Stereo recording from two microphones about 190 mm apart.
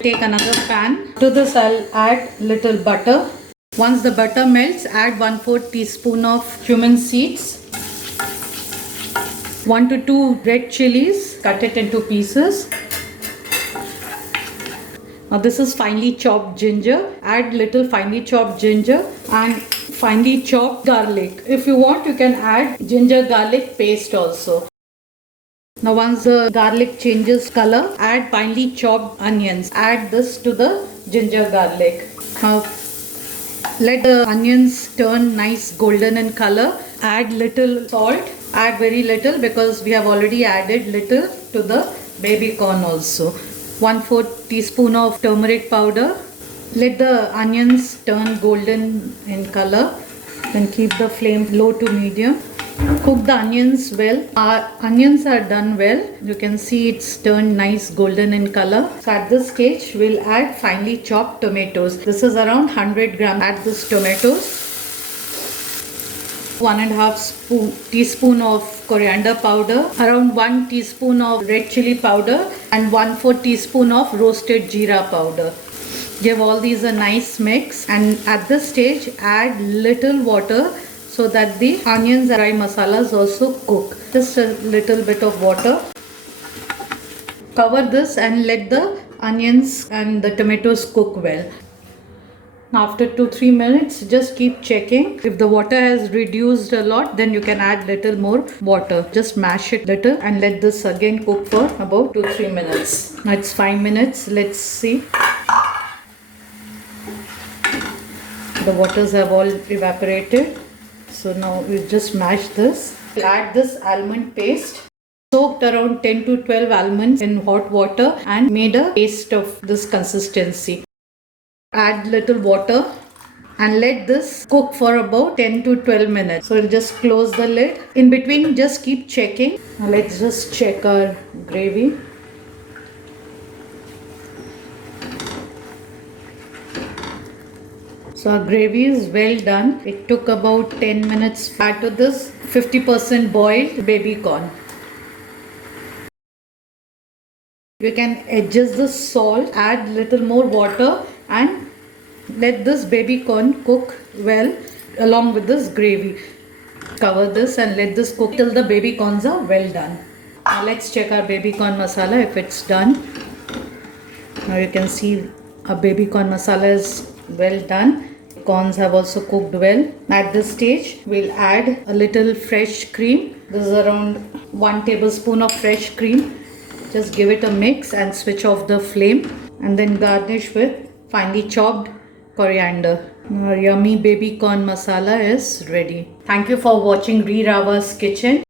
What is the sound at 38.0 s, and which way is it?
Speech, 60° right (ahead or behind).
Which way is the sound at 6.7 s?
30° right (ahead or behind).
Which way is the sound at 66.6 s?
60° right (ahead or behind).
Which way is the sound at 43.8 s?
60° right (ahead or behind).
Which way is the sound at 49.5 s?
60° right (ahead or behind).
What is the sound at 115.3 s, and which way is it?
A woman's voice, 60° right (ahead or behind).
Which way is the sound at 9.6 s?
60° right (ahead or behind).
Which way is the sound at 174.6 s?
55° right (ahead or behind).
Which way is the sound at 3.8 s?
60° right (ahead or behind).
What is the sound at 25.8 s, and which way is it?
Speech, 60° right (ahead or behind).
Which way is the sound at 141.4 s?
55° right (ahead or behind).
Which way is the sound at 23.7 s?
55° right (ahead or behind).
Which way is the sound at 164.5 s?
55° right (ahead or behind).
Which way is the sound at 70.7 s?
60° right (ahead or behind).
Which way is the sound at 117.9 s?
60° right (ahead or behind).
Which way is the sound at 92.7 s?
55° right (ahead or behind).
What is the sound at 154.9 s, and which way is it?
Speech, 60° right (ahead or behind).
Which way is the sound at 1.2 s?
25° right (ahead or behind).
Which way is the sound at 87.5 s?
50° right (ahead or behind).